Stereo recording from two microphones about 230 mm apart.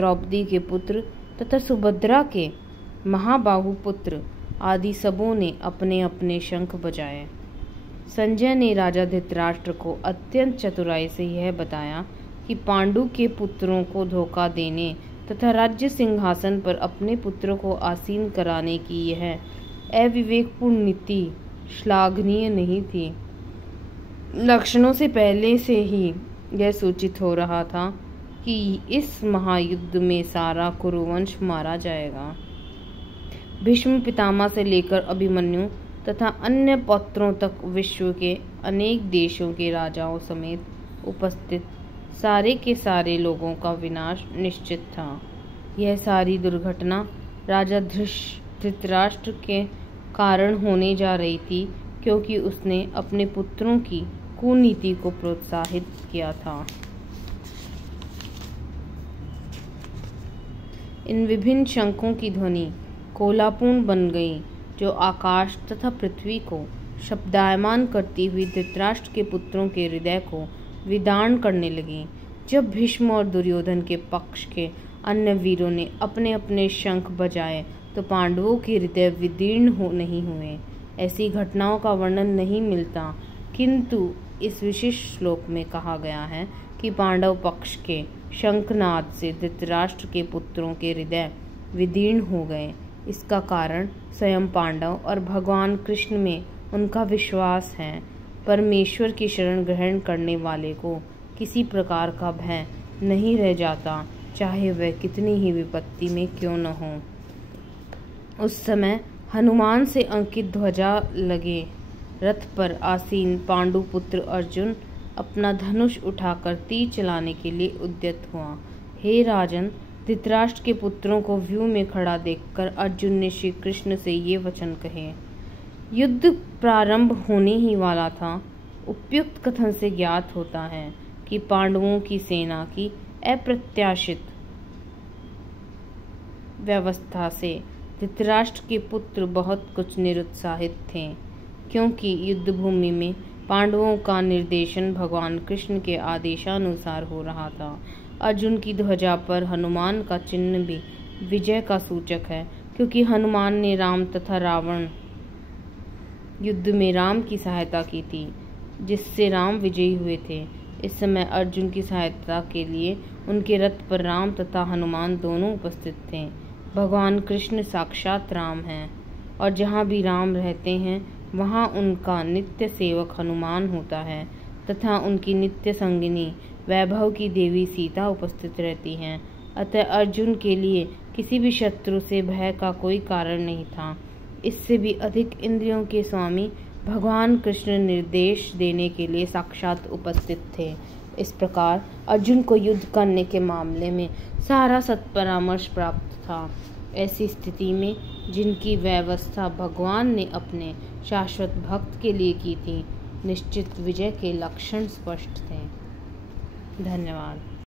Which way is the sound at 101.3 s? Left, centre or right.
Centre.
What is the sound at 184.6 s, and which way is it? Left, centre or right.
A woman's voice, centre.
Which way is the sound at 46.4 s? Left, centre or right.
Centre.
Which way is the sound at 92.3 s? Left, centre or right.
Centre.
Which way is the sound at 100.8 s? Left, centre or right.
Centre.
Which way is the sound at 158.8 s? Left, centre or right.
Centre.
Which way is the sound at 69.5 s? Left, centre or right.
Centre.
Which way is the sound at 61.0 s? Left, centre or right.
Centre.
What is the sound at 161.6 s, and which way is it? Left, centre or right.
A woman's voice, centre.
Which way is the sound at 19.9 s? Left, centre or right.
Centre.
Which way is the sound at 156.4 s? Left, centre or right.
Centre.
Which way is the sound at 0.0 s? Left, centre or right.
Centre.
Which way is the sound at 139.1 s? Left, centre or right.
Centre.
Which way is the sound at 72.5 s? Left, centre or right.
Centre.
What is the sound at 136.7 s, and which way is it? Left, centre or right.
A woman's voice, centre.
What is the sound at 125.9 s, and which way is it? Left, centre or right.
A woman's voice, centre.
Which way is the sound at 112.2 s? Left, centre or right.
Centre.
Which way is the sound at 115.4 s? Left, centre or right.
Centre.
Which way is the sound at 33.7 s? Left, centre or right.
Centre.